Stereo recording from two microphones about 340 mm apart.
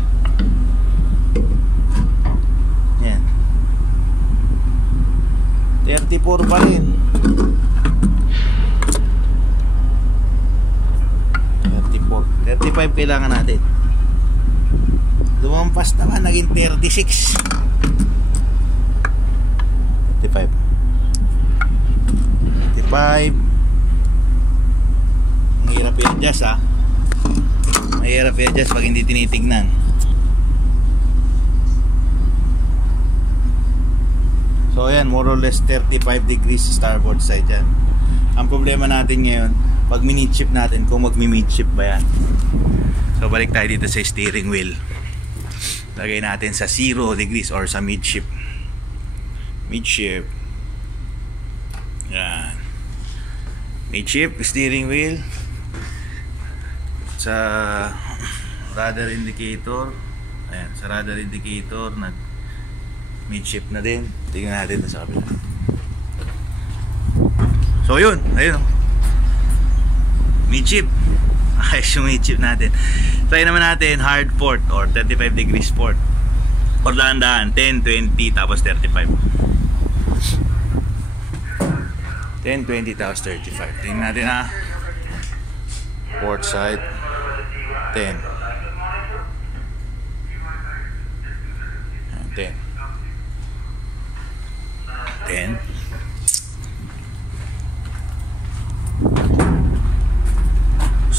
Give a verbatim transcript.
Yan, thirty-four pa rin. thirty-four, thirty-five kailangan natin. Lumampas naman, naging thirty-six. thirty-five thirty-five. Mahirap i-adjust ha. Mahirap i-adjust pag hindi tinitignan. So ayan, more or less thirty-five degrees starboard side yan. Ang problema natin ngayon, pag mini-chip natin, kung mag-mid-chip ba yan. So balik tayo dito sa steering wheel. Lagay natin sa zero degrees or sa midship. Midship. Yan. Midship, steering wheel. Sa radar indicator. Ayan, sa radar indicator nag midship na din. Tingnan natin sa kabila. So yun, ayun. Midship. Ayos yung midship natin. Try naman natin hard port or thirty-five degrees port. Or dahan-dahan, ten, twenty, tapos thirty-five. ten, twenty, tapos thirty-five. Tingnan natin ha. Port side, ten. ten. ten.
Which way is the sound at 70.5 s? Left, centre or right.
Centre.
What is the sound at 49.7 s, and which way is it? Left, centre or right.
Speech, centre.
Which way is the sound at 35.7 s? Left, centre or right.
Centre.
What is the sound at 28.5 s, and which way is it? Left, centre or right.
Speech, right.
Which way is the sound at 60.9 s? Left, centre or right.
Centre.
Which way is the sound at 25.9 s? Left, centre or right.
Centre.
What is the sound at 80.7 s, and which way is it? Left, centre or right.
Vehicle, right.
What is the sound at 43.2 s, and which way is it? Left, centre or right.
Speech, centre.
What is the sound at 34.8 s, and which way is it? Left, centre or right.
Speech, right.